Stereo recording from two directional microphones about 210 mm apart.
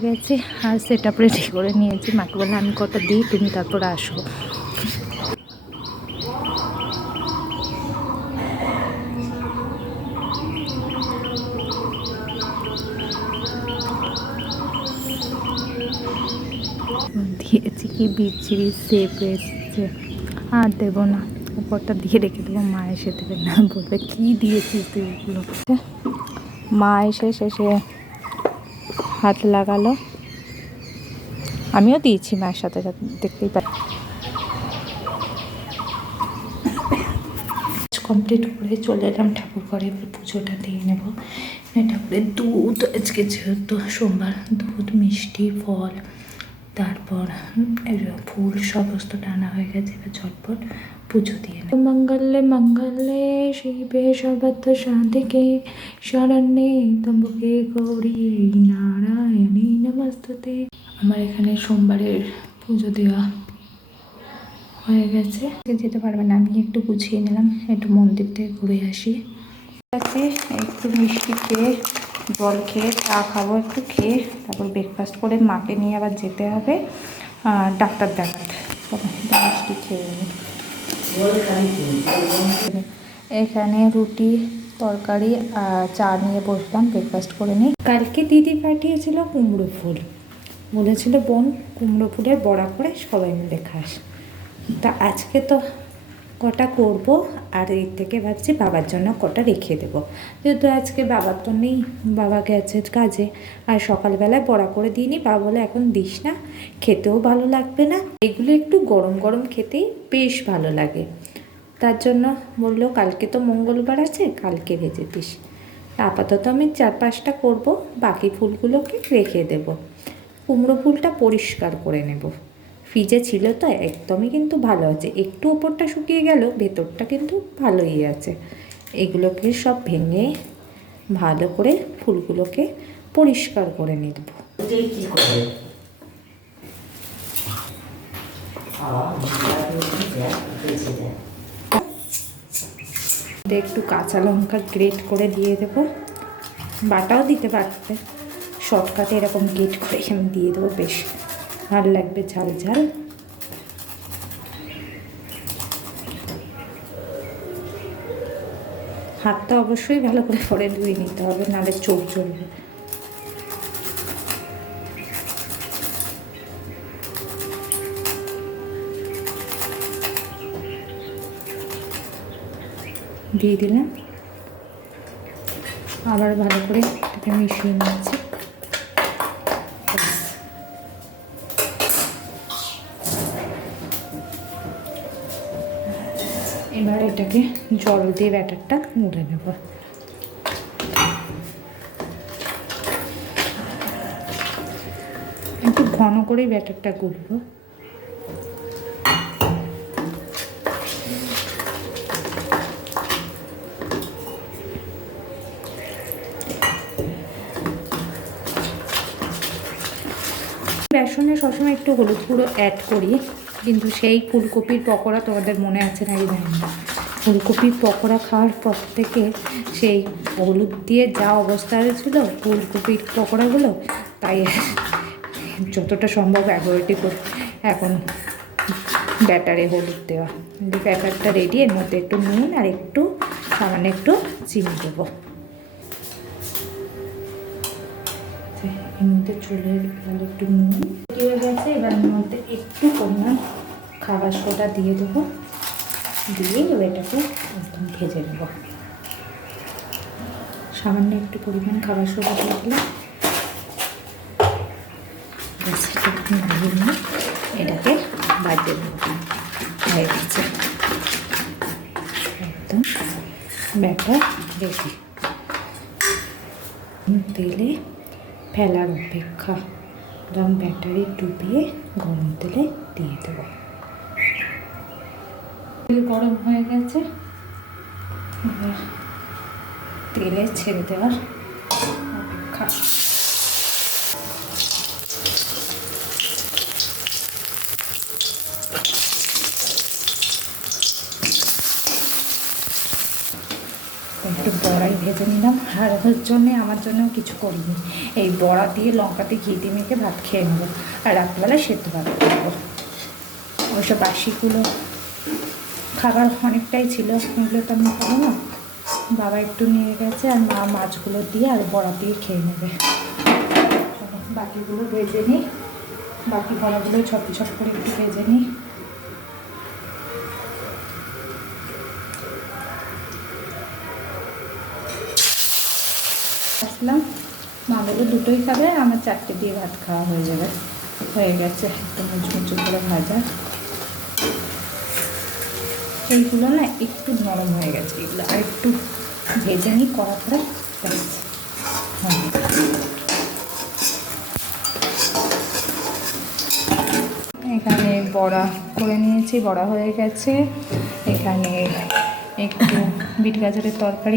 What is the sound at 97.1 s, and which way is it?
A woman's voice, 40° right (ahead or behind).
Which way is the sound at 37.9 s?
Centre (ahead or behind).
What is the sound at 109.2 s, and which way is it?
A woman's voice, 50° right (ahead or behind).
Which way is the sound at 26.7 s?
5° left (ahead or behind).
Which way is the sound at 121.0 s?
50° right (ahead or behind).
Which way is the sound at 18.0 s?
5° right (ahead or behind).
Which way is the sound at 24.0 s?
10° right (ahead or behind).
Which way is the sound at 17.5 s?
5° right (ahead or behind).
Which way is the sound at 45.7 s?
Centre (ahead or behind).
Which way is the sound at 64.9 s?
10° left (ahead or behind).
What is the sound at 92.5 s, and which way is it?
A woman's voice, 45° right (ahead or behind).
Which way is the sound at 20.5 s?
5° right (ahead or behind).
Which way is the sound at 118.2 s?
45° right (ahead or behind).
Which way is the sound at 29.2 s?
5° left (ahead or behind).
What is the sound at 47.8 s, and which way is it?
Speech, centre (ahead or behind).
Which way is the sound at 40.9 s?
Centre (ahead or behind).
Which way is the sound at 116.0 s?
50° right (ahead or behind).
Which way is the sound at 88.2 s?
40° right (ahead or behind).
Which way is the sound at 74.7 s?
5° right (ahead or behind).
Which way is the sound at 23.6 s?
25° right (ahead or behind).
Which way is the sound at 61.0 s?
10° left (ahead or behind).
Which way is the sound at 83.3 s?
Centre (ahead or behind).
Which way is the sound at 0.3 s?
Centre (ahead or behind).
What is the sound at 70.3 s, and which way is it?
A woman's voice, 10° right (ahead or behind).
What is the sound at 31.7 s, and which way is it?
Speech, 5° left (ahead or behind).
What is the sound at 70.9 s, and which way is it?
A woman's voice, 10° right (ahead or behind).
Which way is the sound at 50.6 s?
5° right (ahead or behind).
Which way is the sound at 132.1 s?
50° right (ahead or behind).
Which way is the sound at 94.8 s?
45° right (ahead or behind).